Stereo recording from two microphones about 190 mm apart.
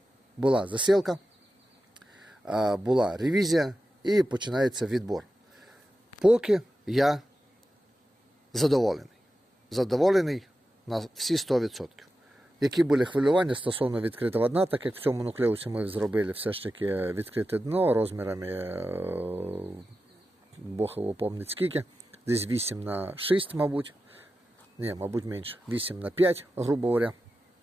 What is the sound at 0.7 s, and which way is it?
Speech, 25° right (ahead or behind).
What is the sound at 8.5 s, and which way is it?
Speech, centre (ahead or behind).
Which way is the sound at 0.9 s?
Centre (ahead or behind).